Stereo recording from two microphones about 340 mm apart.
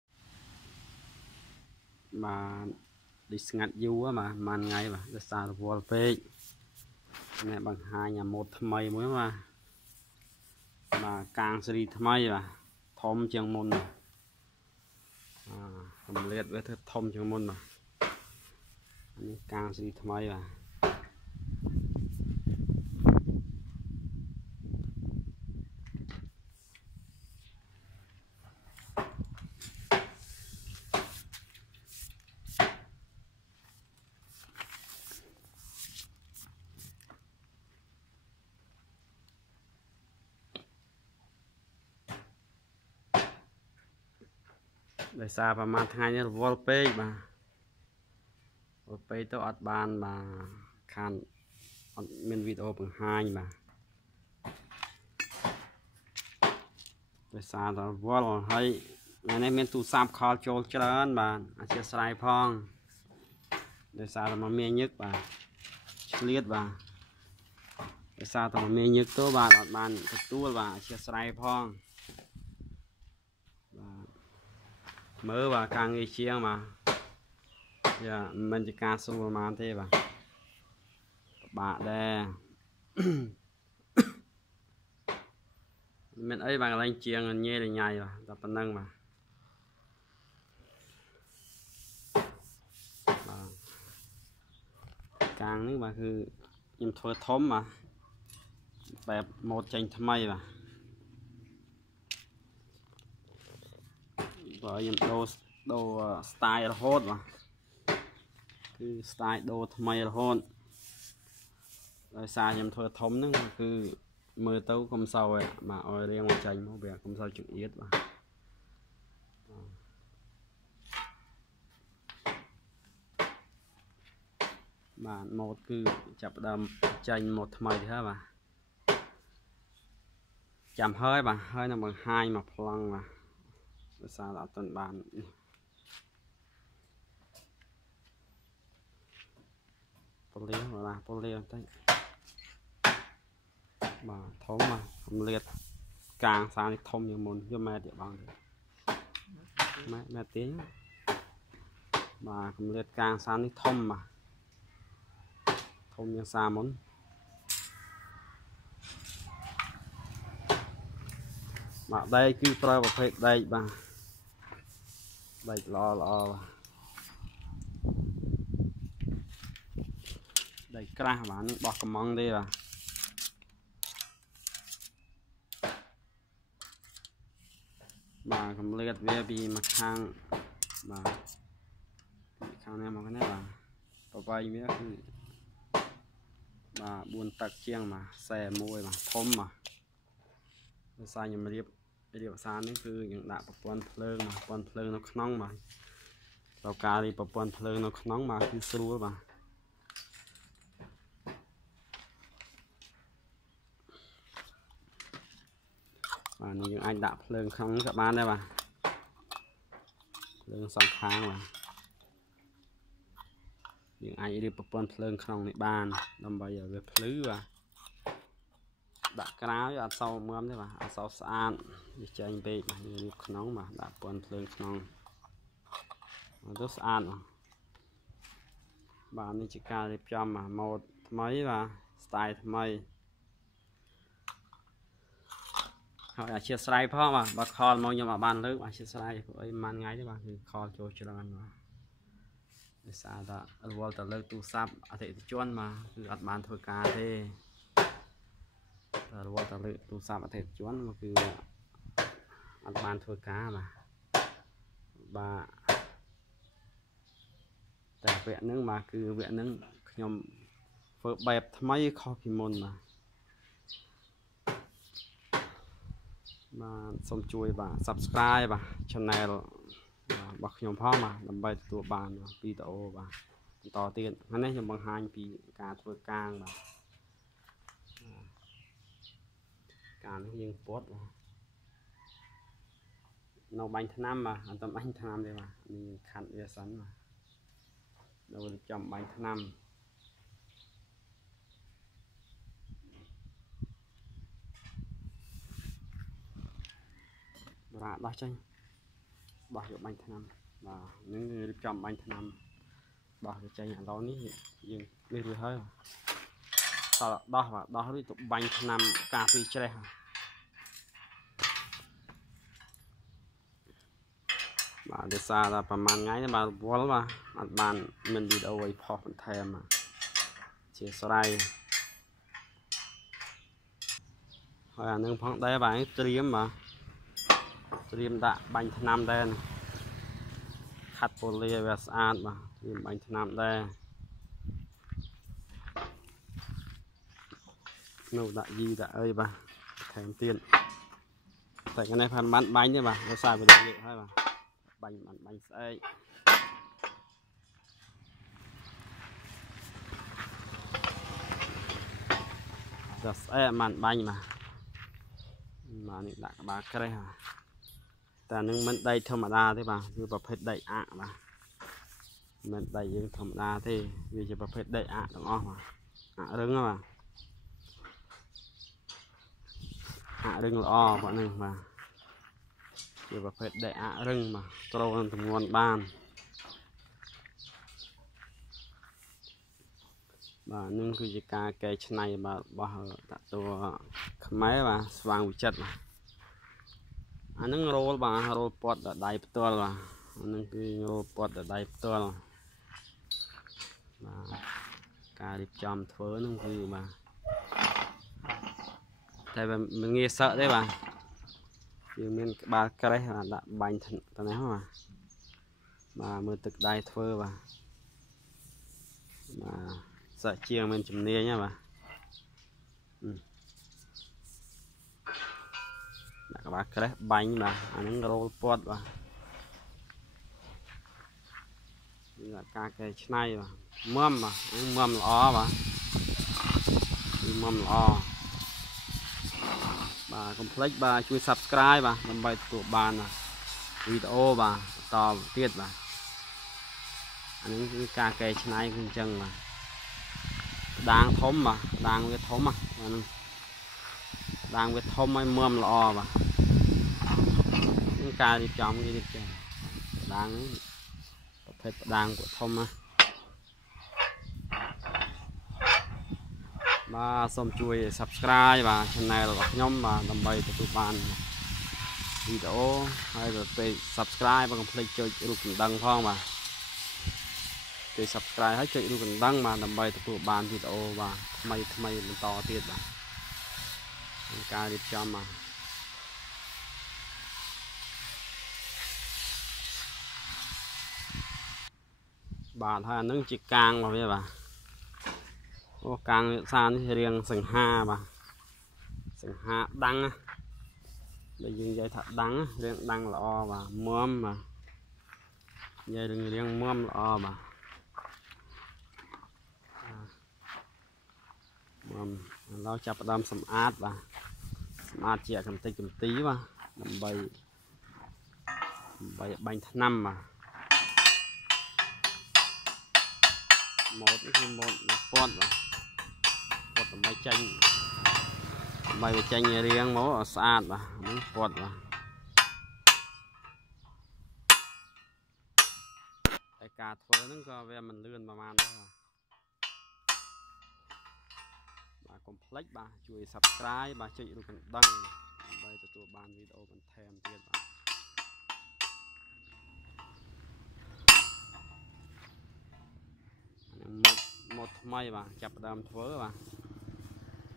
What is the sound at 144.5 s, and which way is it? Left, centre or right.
Speech, centre.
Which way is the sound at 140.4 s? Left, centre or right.
Centre.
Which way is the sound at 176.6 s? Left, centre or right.
Centre.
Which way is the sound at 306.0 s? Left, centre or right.
Centre.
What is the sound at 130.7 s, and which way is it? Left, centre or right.
Speech, centre.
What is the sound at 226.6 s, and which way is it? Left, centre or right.
Speech, centre.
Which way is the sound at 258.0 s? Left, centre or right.
Centre.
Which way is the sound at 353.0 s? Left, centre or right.
Centre.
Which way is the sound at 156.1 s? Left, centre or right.
Centre.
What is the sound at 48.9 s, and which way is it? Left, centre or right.
Speech, centre.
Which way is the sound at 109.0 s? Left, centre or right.
Centre.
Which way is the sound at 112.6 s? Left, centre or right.
Left.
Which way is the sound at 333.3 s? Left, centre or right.
Centre.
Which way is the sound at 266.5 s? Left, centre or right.
Centre.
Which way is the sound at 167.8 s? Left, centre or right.
Left.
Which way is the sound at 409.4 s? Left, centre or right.
Centre.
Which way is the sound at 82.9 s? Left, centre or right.
Centre.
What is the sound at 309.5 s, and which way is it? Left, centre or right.
Cutlery, centre.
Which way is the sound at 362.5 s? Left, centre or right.
Centre.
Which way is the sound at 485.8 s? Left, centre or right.
Centre.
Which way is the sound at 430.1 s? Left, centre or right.
Centre.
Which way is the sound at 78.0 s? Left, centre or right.
Centre.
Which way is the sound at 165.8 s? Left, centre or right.
Left.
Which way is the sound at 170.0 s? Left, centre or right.
Centre.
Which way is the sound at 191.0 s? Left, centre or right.
Centre.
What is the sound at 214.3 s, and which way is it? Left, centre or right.
Speech, centre.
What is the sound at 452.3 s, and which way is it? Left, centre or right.
Speech, centre.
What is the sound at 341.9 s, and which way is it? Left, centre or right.
A man's voice, centre.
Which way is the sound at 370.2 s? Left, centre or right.
Centre.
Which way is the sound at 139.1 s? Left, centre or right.
Centre.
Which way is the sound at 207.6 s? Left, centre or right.
Centre.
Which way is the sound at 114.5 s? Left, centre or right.
Centre.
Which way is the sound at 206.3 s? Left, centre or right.
Left.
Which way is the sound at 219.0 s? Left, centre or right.
Centre.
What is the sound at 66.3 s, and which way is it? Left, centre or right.
Speech, centre.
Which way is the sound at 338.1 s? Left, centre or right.
Centre.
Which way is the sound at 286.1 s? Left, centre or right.
Centre.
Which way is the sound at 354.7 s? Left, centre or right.
Centre.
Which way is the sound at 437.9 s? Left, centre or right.
Centre.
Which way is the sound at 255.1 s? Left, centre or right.
Centre.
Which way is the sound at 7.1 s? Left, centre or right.
Left.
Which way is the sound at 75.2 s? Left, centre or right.
Centre.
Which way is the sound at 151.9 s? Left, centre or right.
Centre.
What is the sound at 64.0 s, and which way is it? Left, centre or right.
Speech, centre.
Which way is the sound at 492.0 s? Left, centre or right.
Centre.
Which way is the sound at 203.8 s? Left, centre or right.
Centre.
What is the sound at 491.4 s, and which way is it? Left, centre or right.
Speech, left.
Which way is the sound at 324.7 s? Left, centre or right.
Centre.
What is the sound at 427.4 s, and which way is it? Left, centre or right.
Speech, centre.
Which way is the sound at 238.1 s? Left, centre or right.
Centre.